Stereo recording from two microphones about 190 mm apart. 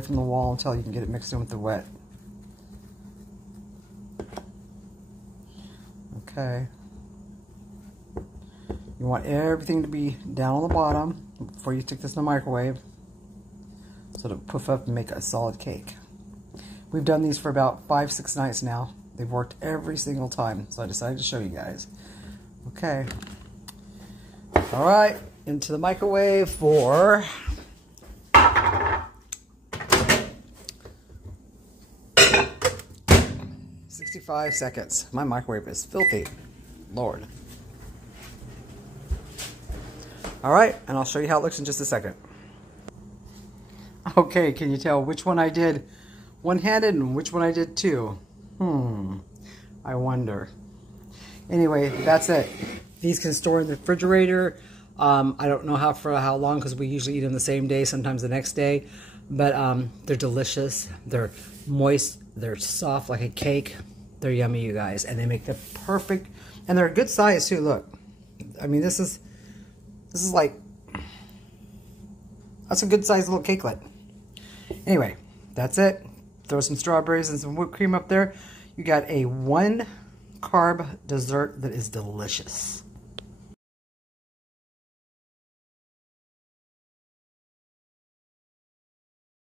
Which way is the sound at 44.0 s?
5° left (ahead or behind).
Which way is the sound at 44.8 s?
Centre (ahead or behind).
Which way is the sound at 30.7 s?
Centre (ahead or behind).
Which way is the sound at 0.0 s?
10° right (ahead or behind).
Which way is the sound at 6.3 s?
10° right (ahead or behind).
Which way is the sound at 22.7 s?
10° right (ahead or behind).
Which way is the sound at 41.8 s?
5° left (ahead or behind).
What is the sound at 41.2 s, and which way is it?
Speech, 10° right (ahead or behind).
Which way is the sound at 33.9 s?
Centre (ahead or behind).